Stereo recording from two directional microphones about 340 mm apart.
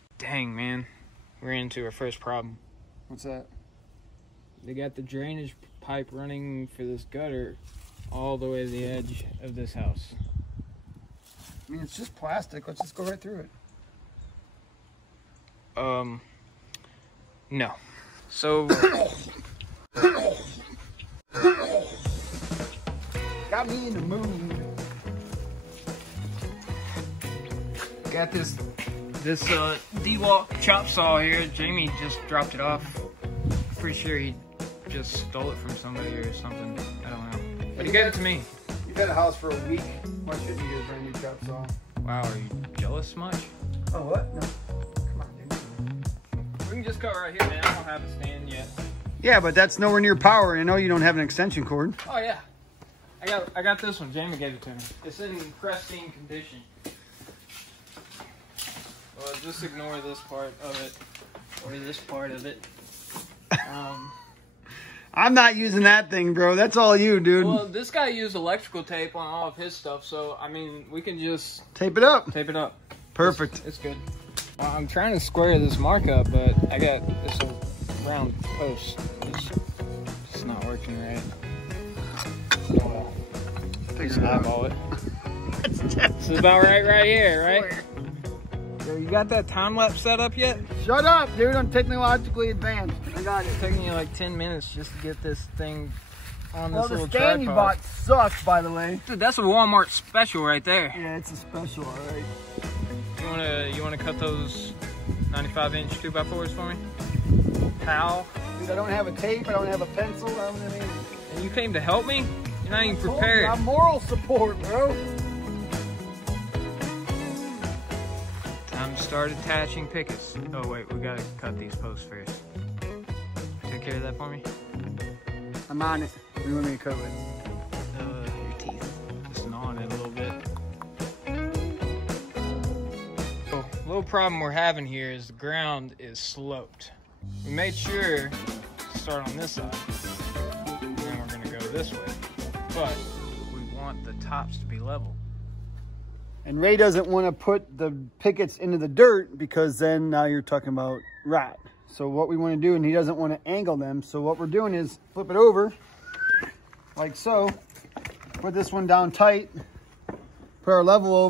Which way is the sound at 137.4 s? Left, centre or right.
Centre.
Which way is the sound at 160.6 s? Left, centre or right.
Centre.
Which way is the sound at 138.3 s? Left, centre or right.
Centre.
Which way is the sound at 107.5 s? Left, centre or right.
Centre.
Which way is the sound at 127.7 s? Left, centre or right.
Centre.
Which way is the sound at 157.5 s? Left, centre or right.
Centre.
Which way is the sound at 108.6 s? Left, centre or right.
Centre.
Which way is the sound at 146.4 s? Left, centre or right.
Centre.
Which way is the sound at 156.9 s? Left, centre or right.
Centre.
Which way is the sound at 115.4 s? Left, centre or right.
Centre.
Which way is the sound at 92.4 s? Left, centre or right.
Centre.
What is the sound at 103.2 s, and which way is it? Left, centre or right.
Speech, centre.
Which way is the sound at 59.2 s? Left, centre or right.
Centre.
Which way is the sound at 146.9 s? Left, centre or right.
Centre.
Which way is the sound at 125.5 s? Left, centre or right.
Centre.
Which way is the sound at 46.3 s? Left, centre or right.
Centre.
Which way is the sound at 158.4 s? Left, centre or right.
Centre.